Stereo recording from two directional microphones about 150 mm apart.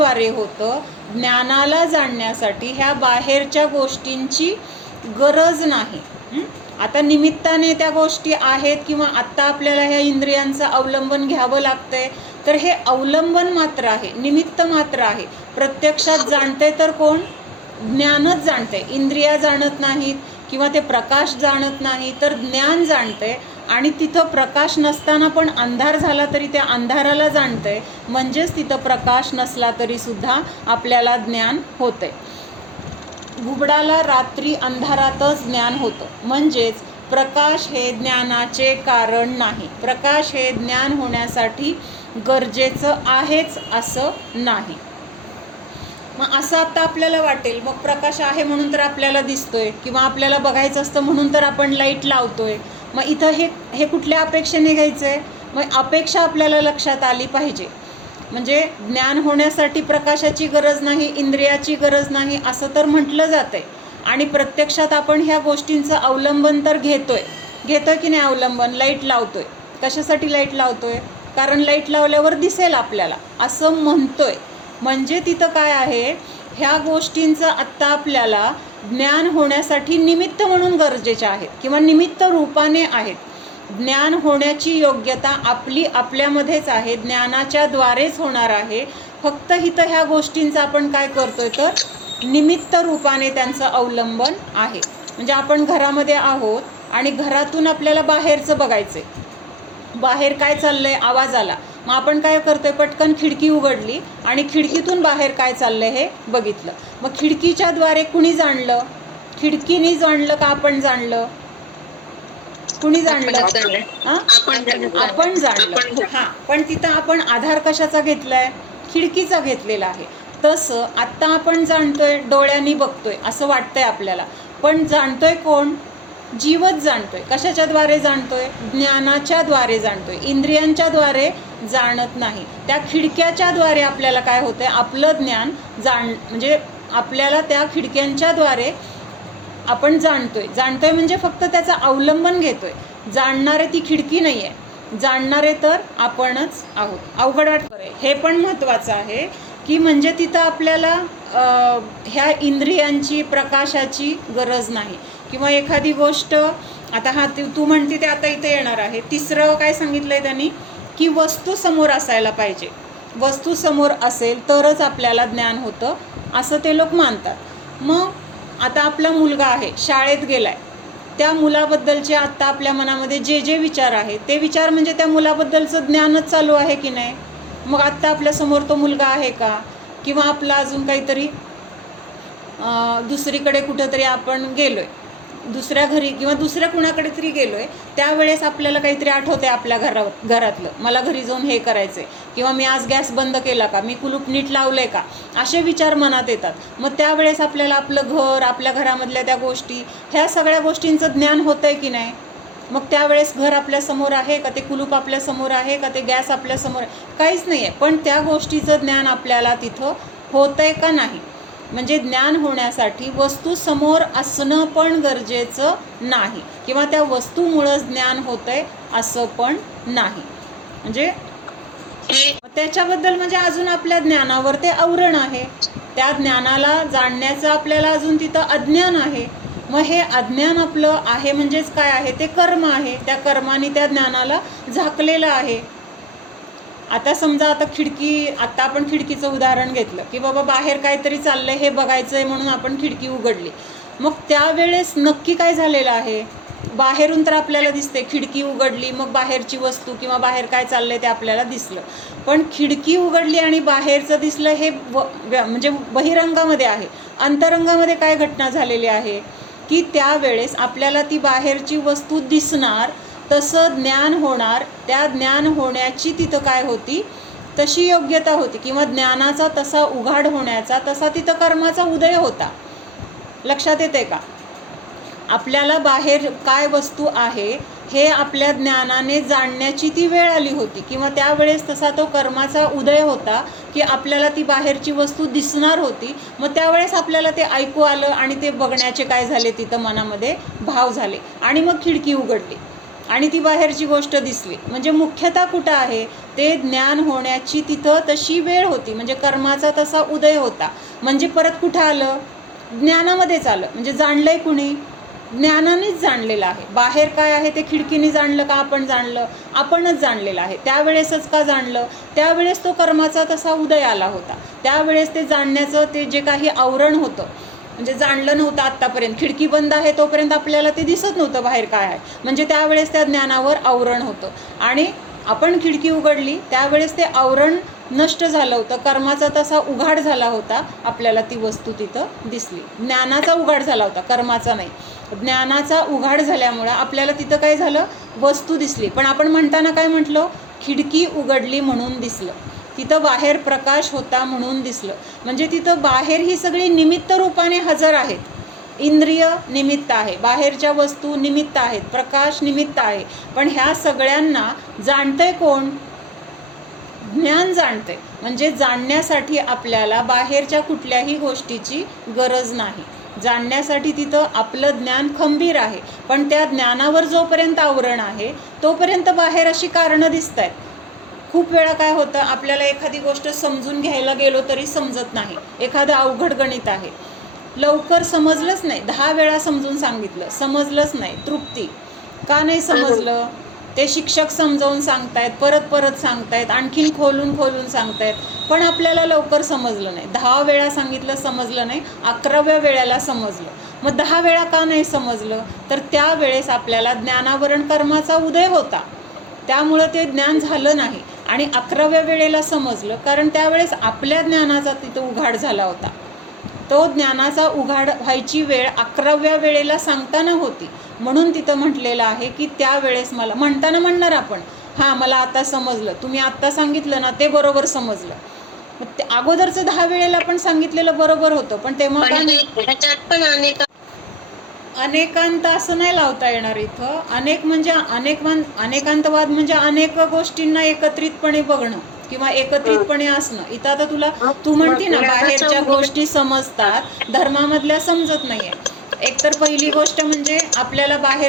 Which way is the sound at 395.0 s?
45° right (ahead or behind).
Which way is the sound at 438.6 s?
90° left.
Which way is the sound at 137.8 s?
35° right (ahead or behind).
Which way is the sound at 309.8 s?
50° right (ahead or behind).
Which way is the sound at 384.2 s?
50° right (ahead or behind).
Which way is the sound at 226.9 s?
50° right (ahead or behind).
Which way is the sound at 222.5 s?
50° right (ahead or behind).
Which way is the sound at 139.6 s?
30° right (ahead or behind).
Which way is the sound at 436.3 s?
50° right (ahead or behind).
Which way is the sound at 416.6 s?
30° right (ahead or behind).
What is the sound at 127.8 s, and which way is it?
A woman's voice, 30° right (ahead or behind).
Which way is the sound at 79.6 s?
35° right (ahead or behind).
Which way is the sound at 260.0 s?
45° right (ahead or behind).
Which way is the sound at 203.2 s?
50° right (ahead or behind).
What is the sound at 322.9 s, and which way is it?
A woman's voice, 50° right (ahead or behind).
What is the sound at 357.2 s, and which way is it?
A woman's voice, 50° right (ahead or behind).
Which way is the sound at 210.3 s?
50° right (ahead or behind).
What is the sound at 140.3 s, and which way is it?
A woman's voice, 40° right (ahead or behind).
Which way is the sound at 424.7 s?
55° right (ahead or behind).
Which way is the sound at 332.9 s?
50° right (ahead or behind).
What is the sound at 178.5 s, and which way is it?
A woman's voice, 35° right (ahead or behind).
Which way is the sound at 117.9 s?
30° right (ahead or behind).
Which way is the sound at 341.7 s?
40° right (ahead or behind).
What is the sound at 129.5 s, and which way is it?
A woman's voice, 50° right (ahead or behind).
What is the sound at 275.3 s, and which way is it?
A woman's voice, 45° right (ahead or behind).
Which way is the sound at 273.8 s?
50° right (ahead or behind).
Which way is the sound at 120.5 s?
50° right (ahead or behind).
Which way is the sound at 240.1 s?
50° right (ahead or behind).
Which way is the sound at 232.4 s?
45° right (ahead or behind).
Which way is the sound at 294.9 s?
35° right (ahead or behind).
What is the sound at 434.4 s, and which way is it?
A woman's voice, 45° right (ahead or behind).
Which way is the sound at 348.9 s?
45° right (ahead or behind).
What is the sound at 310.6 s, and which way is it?
A woman's voice, 50° right (ahead or behind).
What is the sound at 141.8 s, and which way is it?
A woman's voice, 35° right (ahead or behind).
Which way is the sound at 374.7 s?
55° right (ahead or behind).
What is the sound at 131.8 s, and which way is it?
A woman's voice, 45° right (ahead or behind).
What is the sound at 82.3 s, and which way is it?
A woman's voice, 45° right (ahead or behind).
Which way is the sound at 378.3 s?
55° right (ahead or behind).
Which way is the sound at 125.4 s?
30° right (ahead or behind).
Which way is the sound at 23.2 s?
45° right (ahead or behind).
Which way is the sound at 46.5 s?
50° right (ahead or behind).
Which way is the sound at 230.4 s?
50° right (ahead or behind).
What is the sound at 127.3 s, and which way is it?
A woman's voice, 50° right (ahead or behind).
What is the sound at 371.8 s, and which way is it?
A woman's voice, 50° right (ahead or behind).